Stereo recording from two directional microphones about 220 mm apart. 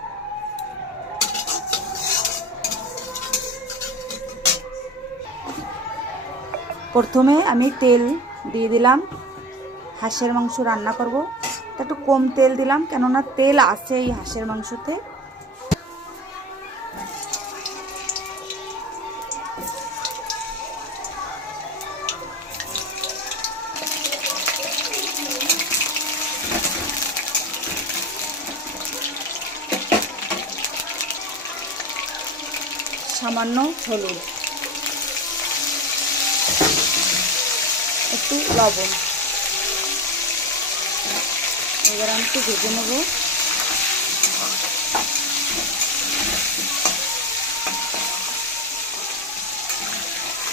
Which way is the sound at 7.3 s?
20° right (ahead or behind).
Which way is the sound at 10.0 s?
20° right (ahead or behind).